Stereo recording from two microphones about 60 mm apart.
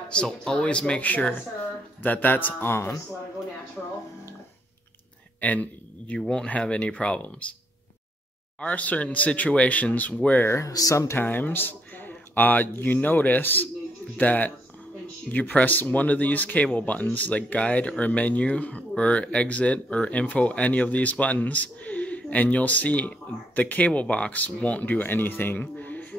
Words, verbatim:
So always make sure that that's on, and you won't have any problems. There are certain situations where sometimes uh, you notice that you press one of these cable buttons, like guide or menu or exit or info, any of these buttons, and you'll see the cable box won't do anything.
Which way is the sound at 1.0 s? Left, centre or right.
Left.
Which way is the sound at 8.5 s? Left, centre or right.
Left.